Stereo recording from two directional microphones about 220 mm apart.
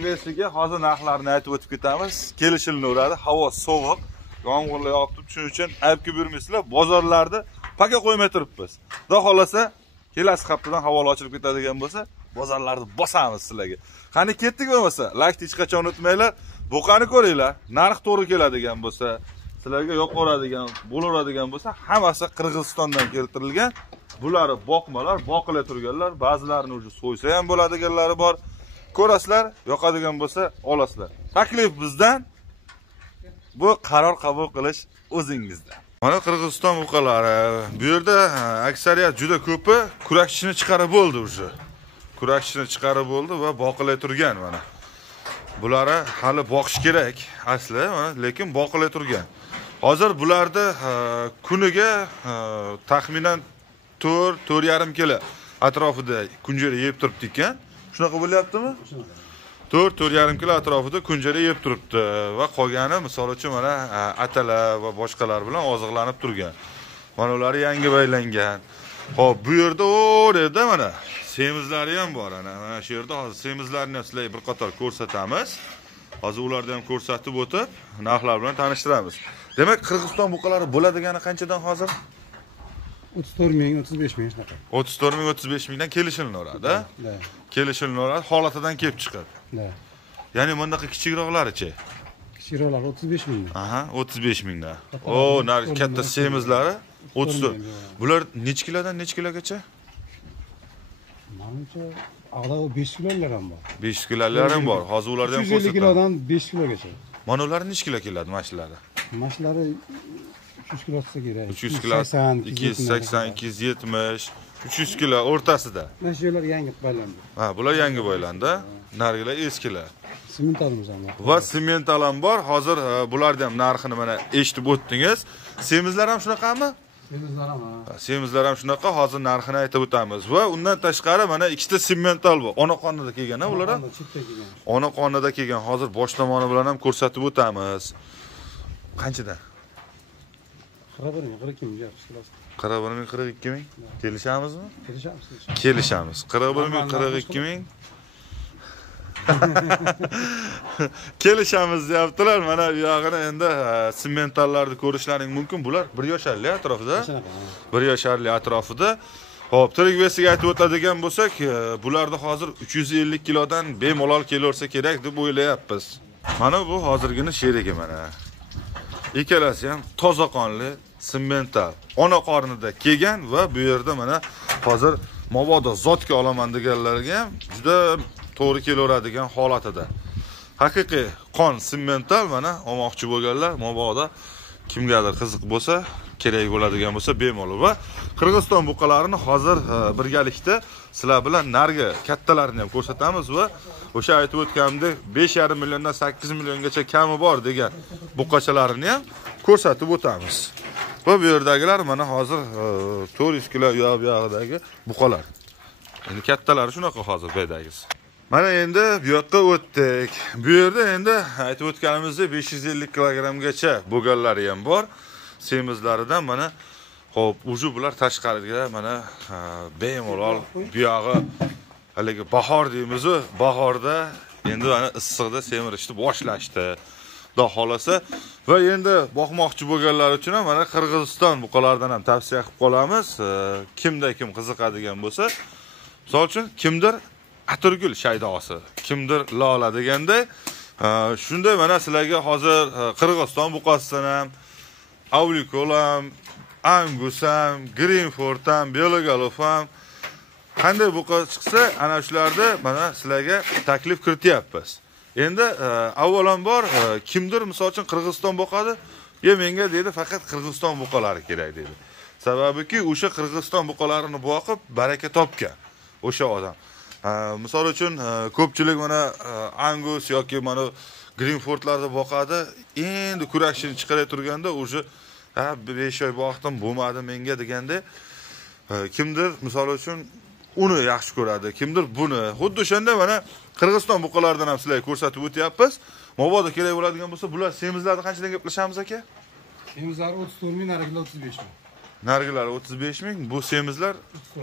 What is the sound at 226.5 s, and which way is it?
Speech, centre (ahead or behind).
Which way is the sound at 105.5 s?
40° left (ahead or behind).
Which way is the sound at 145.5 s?
Centre (ahead or behind).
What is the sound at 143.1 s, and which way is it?
Speech, 10° left (ahead or behind).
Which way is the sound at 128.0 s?
Centre (ahead or behind).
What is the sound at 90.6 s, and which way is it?
Speech, 5° right (ahead or behind).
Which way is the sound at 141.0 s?
25° left (ahead or behind).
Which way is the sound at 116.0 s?
40° left (ahead or behind).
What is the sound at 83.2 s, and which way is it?
Speech, 45° left (ahead or behind).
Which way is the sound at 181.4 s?
Centre (ahead or behind).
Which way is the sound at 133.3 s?
35° left (ahead or behind).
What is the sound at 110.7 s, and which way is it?
A man's voice, 40° left (ahead or behind).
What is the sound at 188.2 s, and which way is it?
Speech, 35° left (ahead or behind).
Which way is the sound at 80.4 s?
15° left (ahead or behind).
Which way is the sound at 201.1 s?
5° right (ahead or behind).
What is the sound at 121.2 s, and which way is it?
Speech, 10° right (ahead or behind).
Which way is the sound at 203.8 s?
40° left (ahead or behind).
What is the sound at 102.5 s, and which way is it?
A man's voice, 35° left (ahead or behind).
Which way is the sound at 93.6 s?
Centre (ahead or behind).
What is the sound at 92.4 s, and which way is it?
Speech, 45° left (ahead or behind).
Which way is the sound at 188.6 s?
20° left (ahead or behind).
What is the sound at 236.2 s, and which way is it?
Speech, centre (ahead or behind).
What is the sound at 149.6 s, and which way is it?
Speech, centre (ahead or behind).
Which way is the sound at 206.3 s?
Centre (ahead or behind).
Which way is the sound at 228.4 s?
30° left (ahead or behind).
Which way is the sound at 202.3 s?
35° left (ahead or behind).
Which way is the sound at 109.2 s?
40° left (ahead or behind).